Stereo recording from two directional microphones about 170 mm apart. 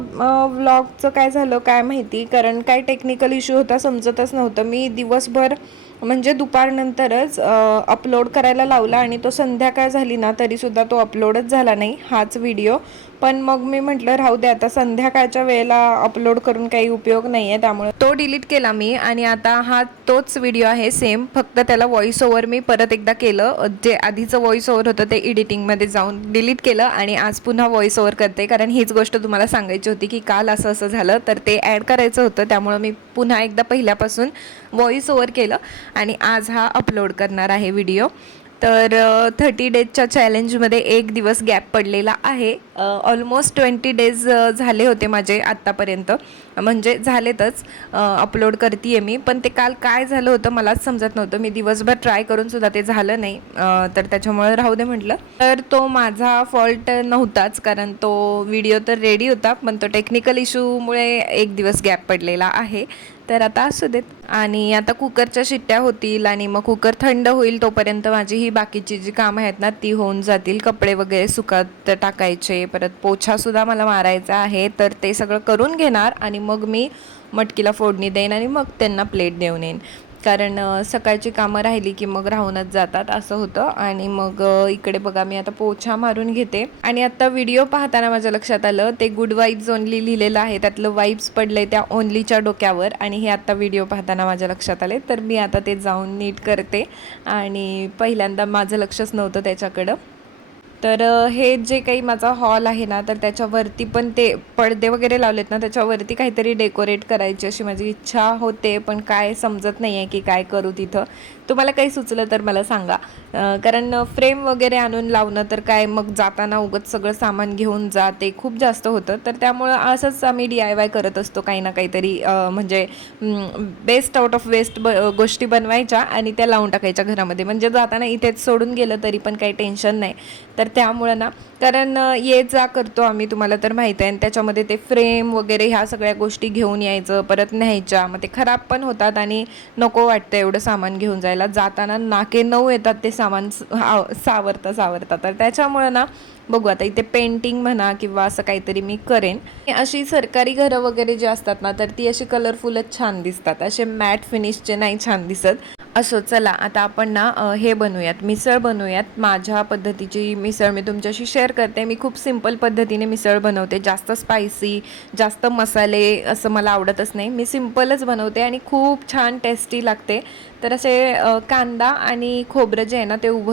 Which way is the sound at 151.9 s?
30° right (ahead or behind).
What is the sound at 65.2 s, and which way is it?
Speech, 55° right (ahead or behind).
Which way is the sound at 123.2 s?
30° right (ahead or behind).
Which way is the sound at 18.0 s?
60° right (ahead or behind).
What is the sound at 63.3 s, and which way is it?
A woman's voice, 55° right (ahead or behind).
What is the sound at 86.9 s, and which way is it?
A woman's voice, 45° right (ahead or behind).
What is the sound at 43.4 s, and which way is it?
A woman's voice, 60° right (ahead or behind).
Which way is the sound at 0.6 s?
40° right (ahead or behind).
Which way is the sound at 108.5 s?
40° right (ahead or behind).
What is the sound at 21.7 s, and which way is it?
A woman's voice, 60° right (ahead or behind).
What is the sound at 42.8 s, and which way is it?
A woman's voice, 40° right (ahead or behind).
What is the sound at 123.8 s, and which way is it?
A woman's voice, 45° right (ahead or behind).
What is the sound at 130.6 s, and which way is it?
A woman's voice, 40° right (ahead or behind).